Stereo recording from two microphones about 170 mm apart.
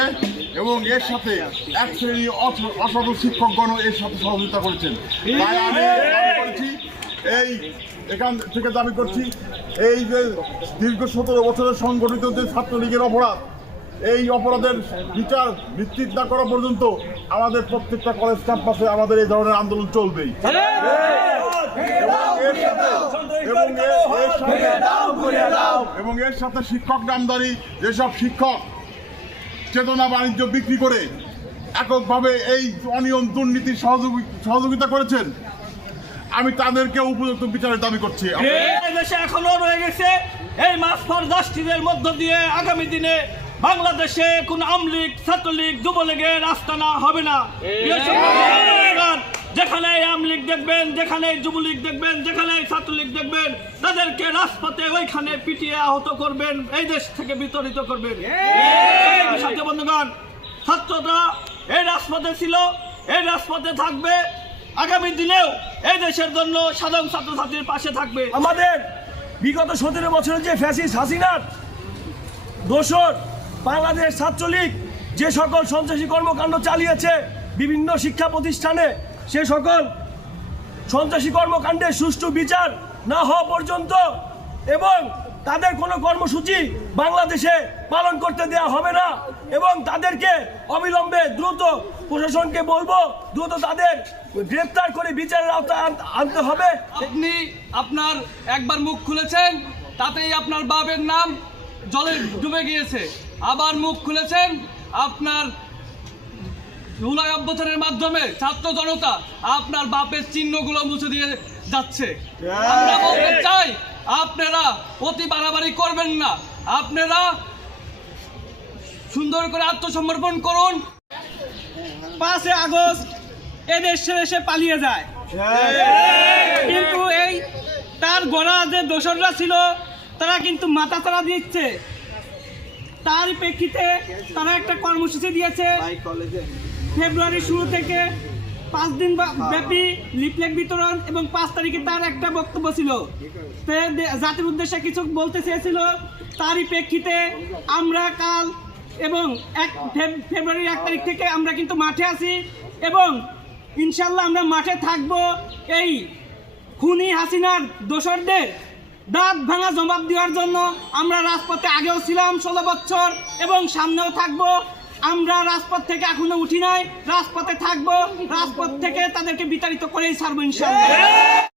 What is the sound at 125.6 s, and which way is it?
A man's voice, centre (ahead or behind).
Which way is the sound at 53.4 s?
Centre (ahead or behind).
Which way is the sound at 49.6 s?
5° left (ahead or behind).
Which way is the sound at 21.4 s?
25° right (ahead or behind).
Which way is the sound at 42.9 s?
Centre (ahead or behind).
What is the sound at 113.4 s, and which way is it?
A man's voice, 5° right (ahead or behind).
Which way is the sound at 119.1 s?
Centre (ahead or behind).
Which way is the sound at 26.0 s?
15° right (ahead or behind).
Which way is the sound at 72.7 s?
Centre (ahead or behind).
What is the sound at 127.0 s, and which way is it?
A man's voice, 5° right (ahead or behind).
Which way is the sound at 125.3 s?
25° left (ahead or behind).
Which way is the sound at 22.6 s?
25° right (ahead or behind).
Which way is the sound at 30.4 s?
15° right (ahead or behind).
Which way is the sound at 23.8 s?
20° right (ahead or behind).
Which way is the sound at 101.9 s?
5° right (ahead or behind).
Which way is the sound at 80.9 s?
Centre (ahead or behind).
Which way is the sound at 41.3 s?
Centre (ahead or behind).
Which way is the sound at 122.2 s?
10° right (ahead or behind).